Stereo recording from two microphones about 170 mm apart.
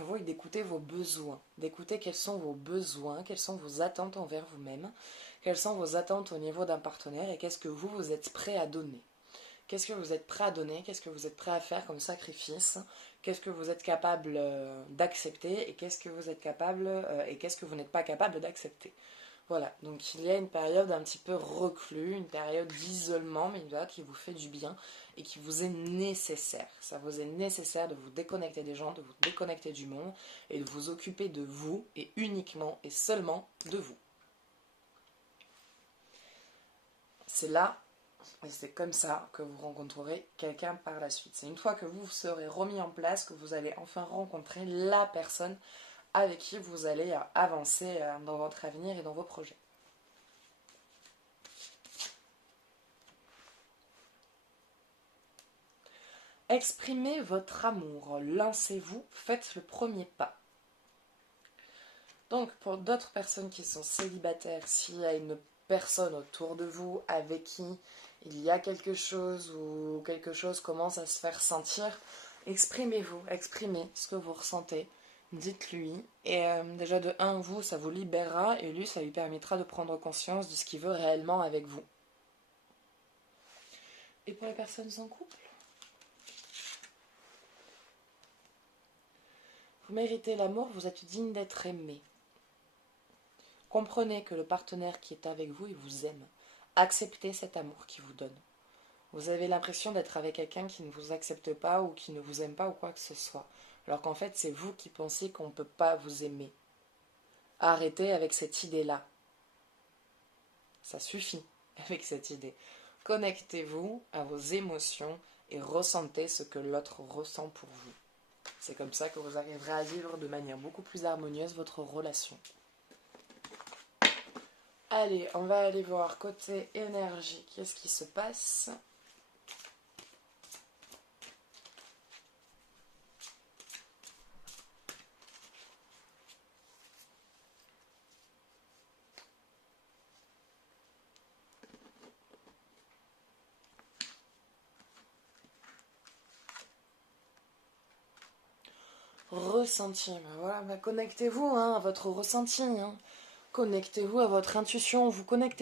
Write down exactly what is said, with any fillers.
vous est d'écouter vos besoins, d'écouter quels sont vos besoins, quelles sont vos attentes envers vous-même, quelles sont vos attentes au niveau d'un partenaire et qu'est-ce que vous, vous êtes prêt à donner. Qu'est-ce que vous êtes prêt à donner, qu'est-ce que vous êtes prêt à faire comme sacrifice, qu'est-ce que vous êtes capable euh, d'accepter et qu'est-ce que vous êtes capable euh, et qu'est-ce que vous n'êtes pas capable d'accepter. Voilà, donc il y a une période un petit peu reclus, une période d'isolement, mais une période qui vous fait du bien et qui vous est nécessaire. Ça vous est nécessaire de vous déconnecter des gens, de vous déconnecter du monde et de vous occuper de vous et uniquement et seulement de vous. C'est là, et c'est comme ça que vous rencontrerez quelqu'un par la suite. C'est une fois que vous serez remis en place que vous allez enfin rencontrer la personne avec qui vous allez avancer dans votre avenir et dans vos projets. Exprimez votre amour, lancez-vous, faites le premier pas. Donc pour d'autres personnes qui sont célibataires, s'il y a une personne autour de vous avec qui il y a quelque chose ou quelque chose commence à se faire sentir, exprimez-vous, exprimez ce que vous ressentez. Dites-lui, et euh, déjà de un, vous, ça vous libérera, et lui, ça lui permettra de prendre conscience de ce qu'il veut réellement avec vous. Et pour les personnes en couple, vous méritez l'amour, vous êtes digne d'être aimé. Comprenez que le partenaire qui est avec vous, il vous aime. Acceptez cet amour qu'il vous donne. Vous avez l'impression d'être avec quelqu'un qui ne vous accepte pas ou qui ne vous aime pas ou quoi que ce soit. Alors qu'en fait, c'est vous qui pensez qu'on ne peut pas vous aimer. Arrêtez avec cette idée-là. Ça suffit avec cette idée. Connectez-vous à vos émotions et ressentez ce que l'autre ressent pour vous. C'est comme ça que vous arriverez à vivre de manière beaucoup plus harmonieuse votre relation. Allez, on va aller voir côté énergie, qu'est-ce qui se passe ? Ressenti, ben voilà, ben connectez-vous hein, à votre ressenti, hein. Connectez-vous à votre intuition, vous connectez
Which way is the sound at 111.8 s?
35° right (ahead or behind).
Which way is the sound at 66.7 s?
20° right (ahead or behind).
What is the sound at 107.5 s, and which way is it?
Speech, 30° right (ahead or behind).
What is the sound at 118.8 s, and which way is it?
Speech, 35° right (ahead or behind).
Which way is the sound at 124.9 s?
30° right (ahead or behind).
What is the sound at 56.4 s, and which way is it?
Speech, 35° right (ahead or behind).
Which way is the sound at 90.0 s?
35° right (ahead or behind).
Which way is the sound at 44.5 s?
30° right (ahead or behind).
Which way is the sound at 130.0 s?
35° right (ahead or behind).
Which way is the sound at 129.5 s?
35° right (ahead or behind).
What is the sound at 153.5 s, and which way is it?
Speech, 25° right (ahead or behind).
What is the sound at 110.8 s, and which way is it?
Speech, 30° right (ahead or behind).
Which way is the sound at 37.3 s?
30° right (ahead or behind).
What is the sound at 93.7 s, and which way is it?
Speech, 35° right (ahead or behind).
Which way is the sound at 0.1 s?
40° right (ahead or behind).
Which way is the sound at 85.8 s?
35° right (ahead or behind).